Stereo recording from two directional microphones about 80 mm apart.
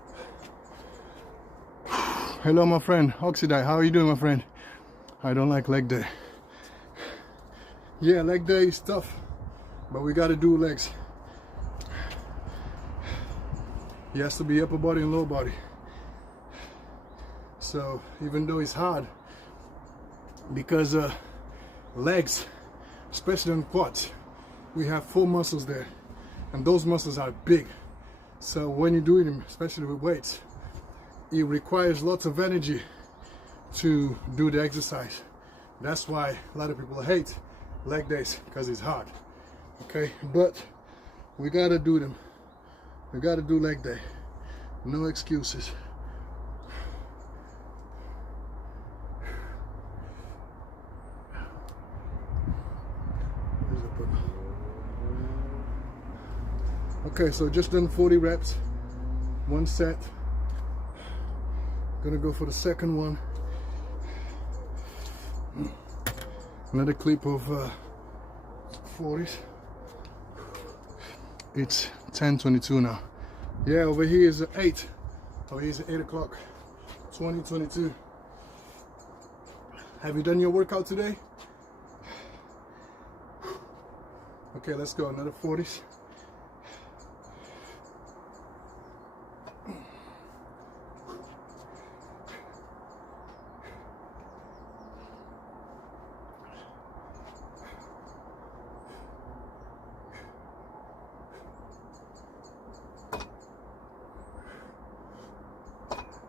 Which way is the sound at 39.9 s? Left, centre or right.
Centre.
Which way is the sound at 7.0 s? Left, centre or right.
Centre.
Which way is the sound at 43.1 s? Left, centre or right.
Centre.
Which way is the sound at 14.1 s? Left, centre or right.
Right.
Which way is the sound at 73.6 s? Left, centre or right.
Centre.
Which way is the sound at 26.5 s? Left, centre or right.
Right.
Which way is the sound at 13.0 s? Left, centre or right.
Centre.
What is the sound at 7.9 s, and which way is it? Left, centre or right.
Speech, centre.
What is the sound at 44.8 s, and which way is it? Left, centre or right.
Speech, centre.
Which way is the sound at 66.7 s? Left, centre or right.
Right.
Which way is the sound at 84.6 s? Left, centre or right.
Right.